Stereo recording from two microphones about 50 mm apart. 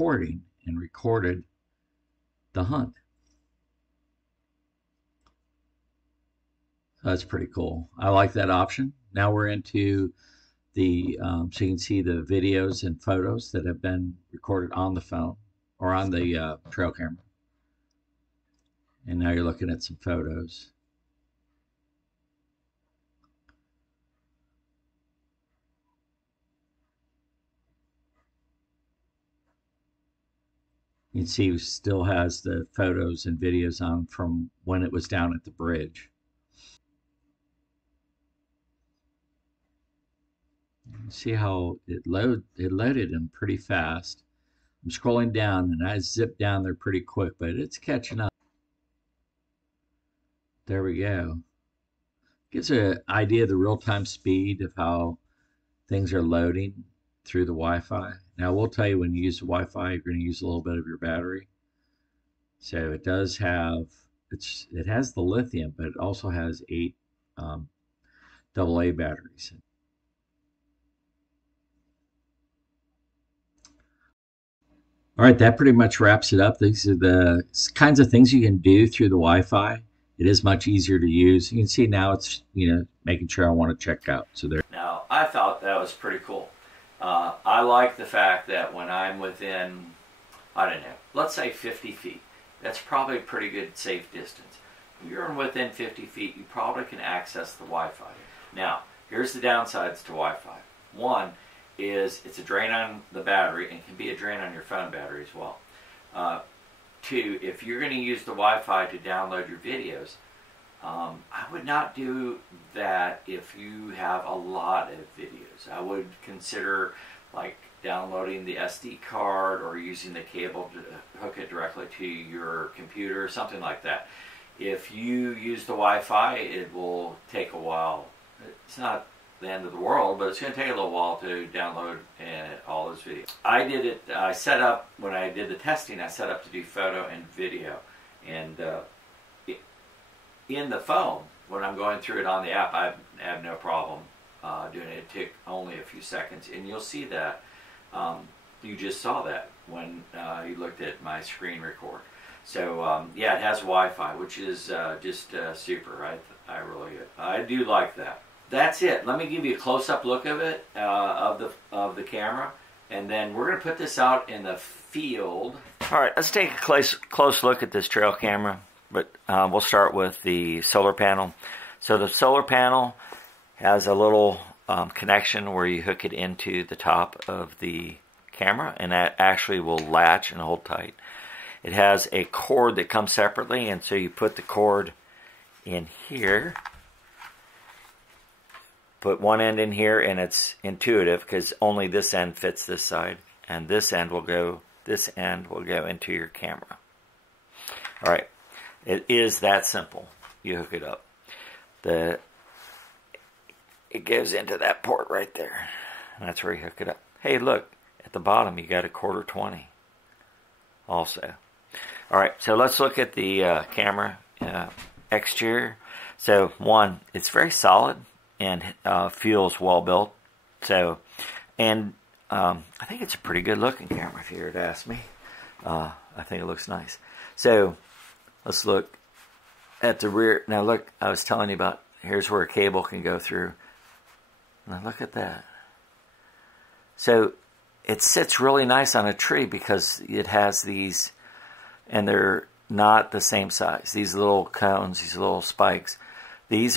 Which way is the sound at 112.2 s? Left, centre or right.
Centre.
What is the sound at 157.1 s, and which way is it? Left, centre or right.
Speech, centre.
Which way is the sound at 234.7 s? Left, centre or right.
Left.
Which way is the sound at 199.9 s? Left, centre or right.
Left.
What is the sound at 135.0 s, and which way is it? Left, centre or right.
Speech, centre.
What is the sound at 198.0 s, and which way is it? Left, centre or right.
Speech, left.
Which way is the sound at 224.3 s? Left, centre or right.
Left.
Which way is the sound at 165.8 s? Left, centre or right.
Left.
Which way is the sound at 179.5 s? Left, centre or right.
Left.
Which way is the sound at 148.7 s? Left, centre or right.
Centre.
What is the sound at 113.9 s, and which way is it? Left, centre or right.
Speech, centre.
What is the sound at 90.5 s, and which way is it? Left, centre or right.
Speech, centre.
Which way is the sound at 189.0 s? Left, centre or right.
Left.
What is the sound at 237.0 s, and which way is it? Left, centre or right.
Speech, left.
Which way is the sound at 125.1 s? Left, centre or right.
Centre.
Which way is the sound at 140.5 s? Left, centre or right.
Centre.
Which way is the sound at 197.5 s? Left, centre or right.
Left.